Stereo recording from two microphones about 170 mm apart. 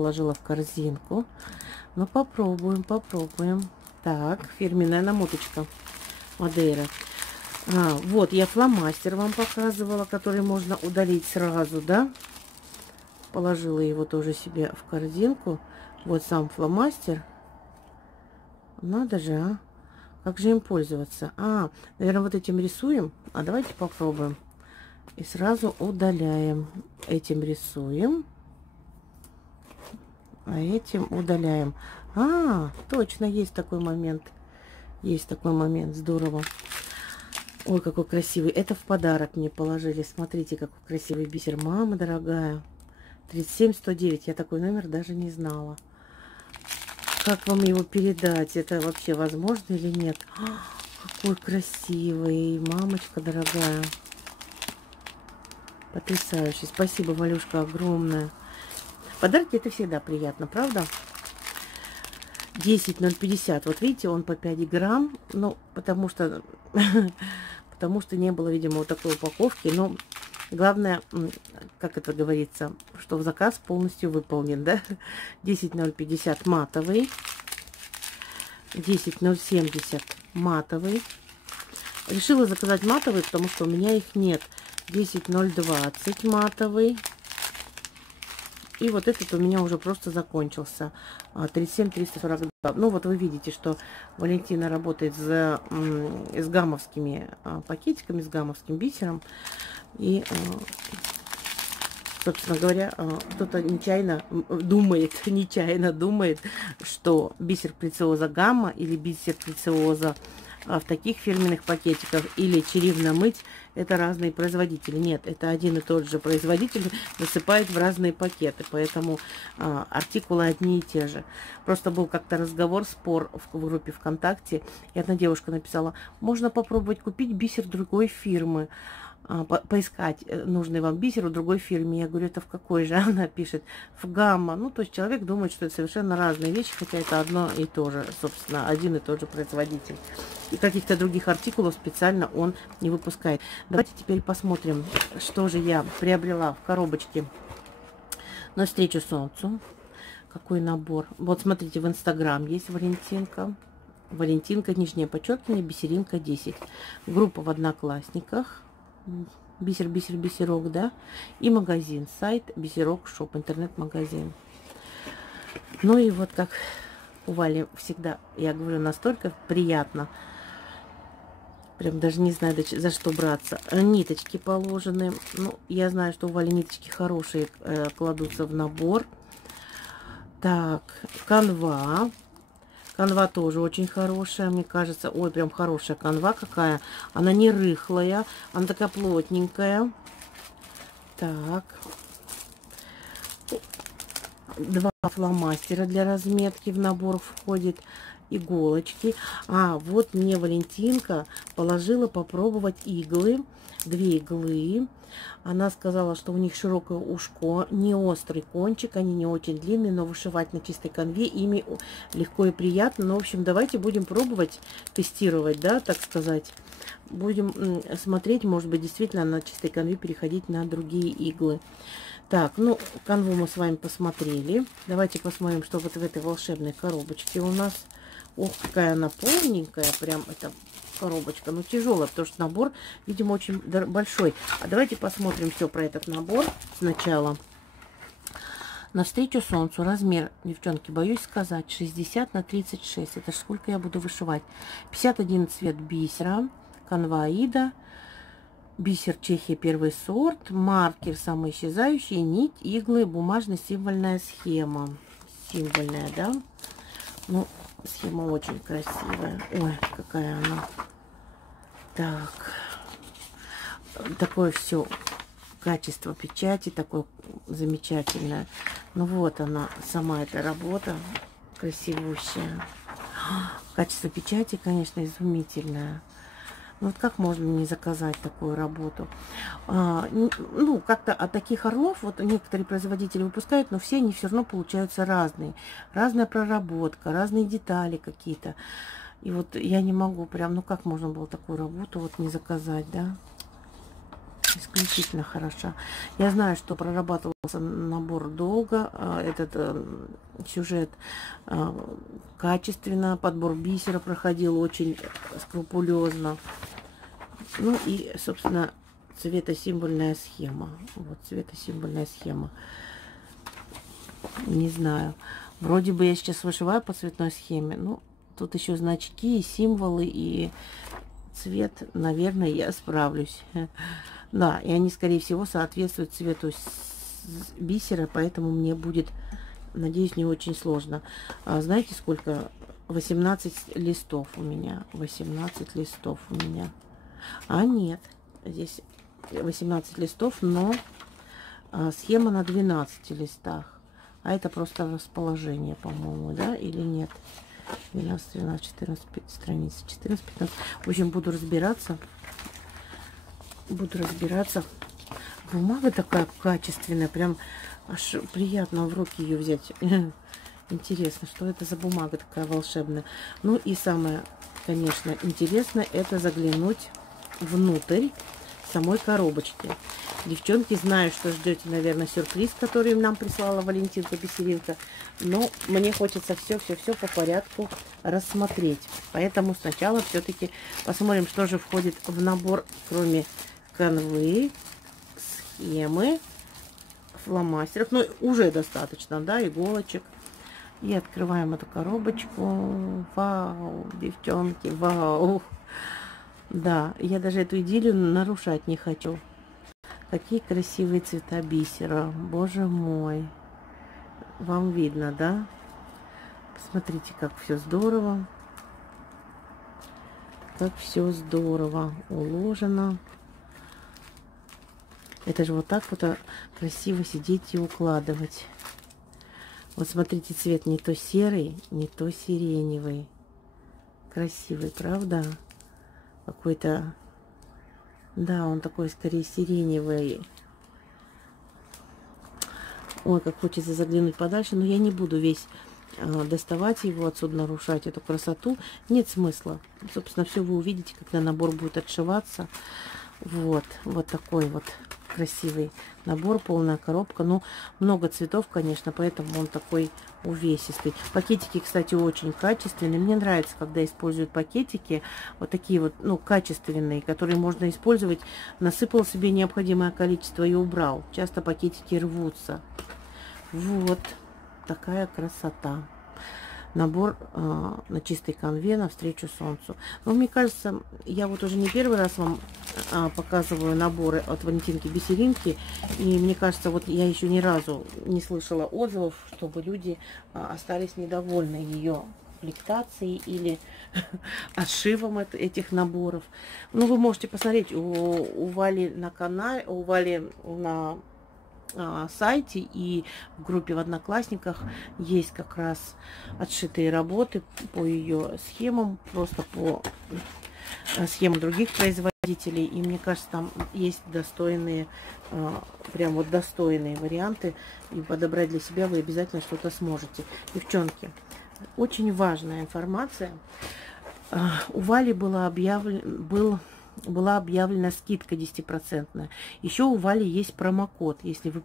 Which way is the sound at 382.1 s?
15° left (ahead or behind).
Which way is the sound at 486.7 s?
Centre (ahead or behind).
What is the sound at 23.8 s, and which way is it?
Speech, 20° left (ahead or behind).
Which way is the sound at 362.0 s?
25° left (ahead or behind).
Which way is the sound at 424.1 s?
15° left (ahead or behind).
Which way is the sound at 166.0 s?
25° left (ahead or behind).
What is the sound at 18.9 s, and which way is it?
Speech, 20° left (ahead or behind).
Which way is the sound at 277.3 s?
15° left (ahead or behind).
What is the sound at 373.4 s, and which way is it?
Speech, 10° left (ahead or behind).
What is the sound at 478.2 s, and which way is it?
Speech, 10° left (ahead or behind).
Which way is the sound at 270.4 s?
Centre (ahead or behind).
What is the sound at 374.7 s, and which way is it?
Speech, 25° right (ahead or behind).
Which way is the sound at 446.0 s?
25° left (ahead or behind).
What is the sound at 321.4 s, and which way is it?
Speech, 25° left (ahead or behind).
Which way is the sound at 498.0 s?
10° right (ahead or behind).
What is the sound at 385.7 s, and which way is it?
Speech, 20° left (ahead or behind).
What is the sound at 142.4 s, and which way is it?
Speech, 25° left (ahead or behind).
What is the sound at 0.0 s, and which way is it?
Speech, 30° left (ahead or behind).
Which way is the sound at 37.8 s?
25° left (ahead or behind).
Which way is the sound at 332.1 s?
25° left (ahead or behind).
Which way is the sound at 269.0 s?
25° left (ahead or behind).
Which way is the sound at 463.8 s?
25° left (ahead or behind).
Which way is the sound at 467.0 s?
20° left (ahead or behind).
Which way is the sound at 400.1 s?
15° left (ahead or behind).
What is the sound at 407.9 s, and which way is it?
Speech, 30° left (ahead or behind).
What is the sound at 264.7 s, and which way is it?
Speech, 20° left (ahead or behind).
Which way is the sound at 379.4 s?
10° left (ahead or behind).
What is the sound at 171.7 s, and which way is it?
Speech, 25° left (ahead or behind).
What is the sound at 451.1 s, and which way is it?
Speech, 20° left (ahead or behind).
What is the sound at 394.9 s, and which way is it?
Speech, 25° left (ahead or behind).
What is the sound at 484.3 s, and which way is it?
Speech, centre (ahead or behind).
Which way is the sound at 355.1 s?
15° left (ahead or behind).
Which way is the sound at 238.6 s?
25° left (ahead or behind).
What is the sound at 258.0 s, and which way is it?
Speech, 25° left (ahead or behind).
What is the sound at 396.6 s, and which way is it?
Speech, 20° left (ahead or behind).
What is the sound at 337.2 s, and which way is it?
Speech, 25° left (ahead or behind).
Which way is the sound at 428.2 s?
20° left (ahead or behind).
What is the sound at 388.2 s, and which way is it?
Speech, 25° left (ahead or behind).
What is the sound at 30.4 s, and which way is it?
Speech, 20° left (ahead or behind).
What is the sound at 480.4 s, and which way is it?
Speech, centre (ahead or behind).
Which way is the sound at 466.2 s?
15° left (ahead or behind).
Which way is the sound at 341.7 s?
25° left (ahead or behind).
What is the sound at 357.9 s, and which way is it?
Speech, 25° left (ahead or behind).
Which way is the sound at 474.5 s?
25° left (ahead or behind).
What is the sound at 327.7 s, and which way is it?
Speech, 20° left (ahead or behind).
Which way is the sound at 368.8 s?
25° left (ahead or behind).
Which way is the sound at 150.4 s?
30° left (ahead or behind).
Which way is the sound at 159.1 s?
Centre (ahead or behind).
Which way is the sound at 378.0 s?
20° right (ahead or behind).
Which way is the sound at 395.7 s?
15° left (ahead or behind).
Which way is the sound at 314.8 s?
25° left (ahead or behind).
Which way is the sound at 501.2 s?
5° right (ahead or behind).